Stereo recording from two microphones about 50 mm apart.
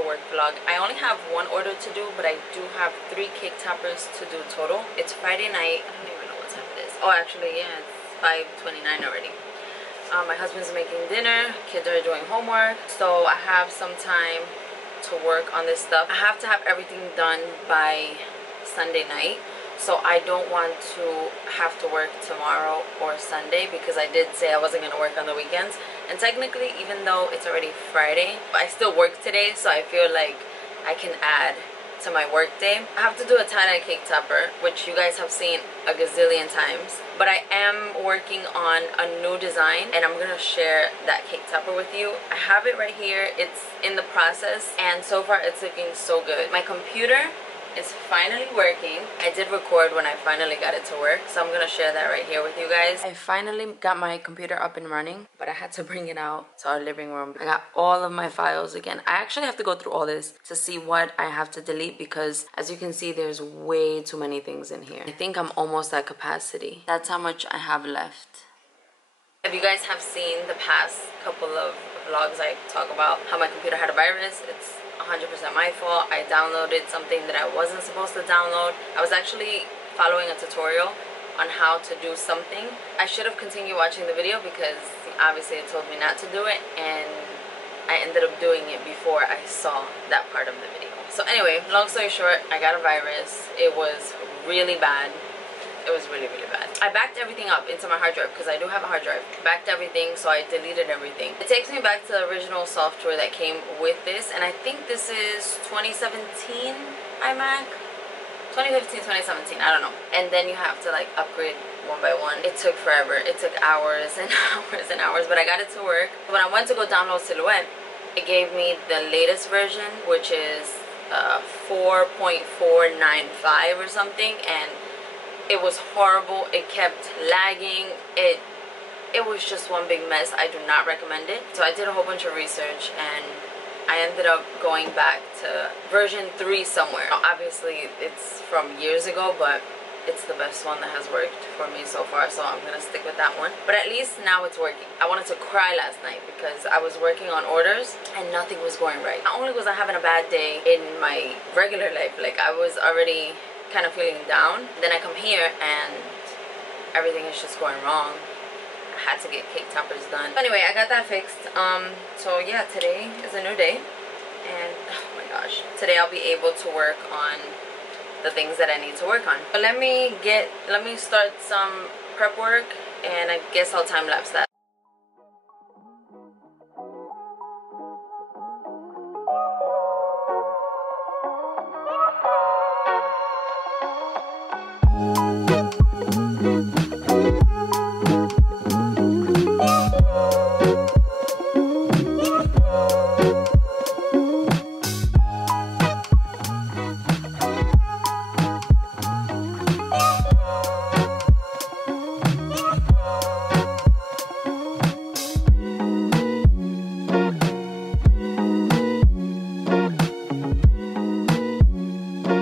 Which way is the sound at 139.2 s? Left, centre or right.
Centre.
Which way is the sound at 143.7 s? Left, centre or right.
Centre.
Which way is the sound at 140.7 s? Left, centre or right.
Centre.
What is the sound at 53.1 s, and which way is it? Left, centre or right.
Speech, centre.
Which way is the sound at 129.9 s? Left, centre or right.
Centre.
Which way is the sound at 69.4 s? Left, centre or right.
Centre.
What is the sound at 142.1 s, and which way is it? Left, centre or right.
A woman's voice, centre.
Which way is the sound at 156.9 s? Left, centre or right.
Centre.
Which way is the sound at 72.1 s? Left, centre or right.
Centre.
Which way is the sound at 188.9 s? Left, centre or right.
Centre.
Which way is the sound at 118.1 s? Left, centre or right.
Centre.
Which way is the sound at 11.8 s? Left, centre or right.
Centre.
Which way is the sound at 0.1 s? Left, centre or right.
Centre.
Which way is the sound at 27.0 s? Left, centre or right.
Centre.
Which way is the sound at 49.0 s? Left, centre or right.
Centre.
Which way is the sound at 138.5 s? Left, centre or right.
Centre.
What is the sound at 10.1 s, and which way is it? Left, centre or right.
Speech, centre.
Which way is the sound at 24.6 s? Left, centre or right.
Centre.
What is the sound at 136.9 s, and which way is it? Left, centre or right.
A woman's voice, centre.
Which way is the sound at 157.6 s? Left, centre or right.
Right.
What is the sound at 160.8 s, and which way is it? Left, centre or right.
A woman's voice, centre.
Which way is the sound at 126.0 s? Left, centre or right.
Centre.